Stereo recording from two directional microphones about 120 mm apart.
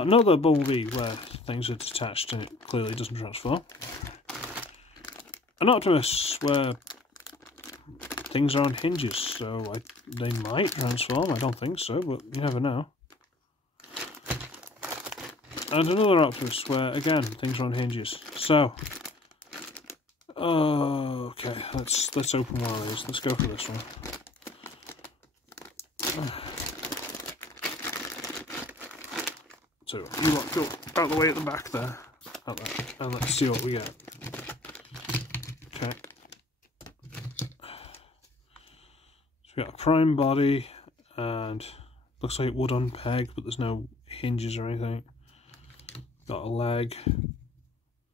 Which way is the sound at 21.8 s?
60° left (ahead or behind).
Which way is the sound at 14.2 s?
15° right (ahead or behind).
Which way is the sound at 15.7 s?
55° left (ahead or behind).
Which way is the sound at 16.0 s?
50° left (ahead or behind).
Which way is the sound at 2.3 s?
40° left (ahead or behind).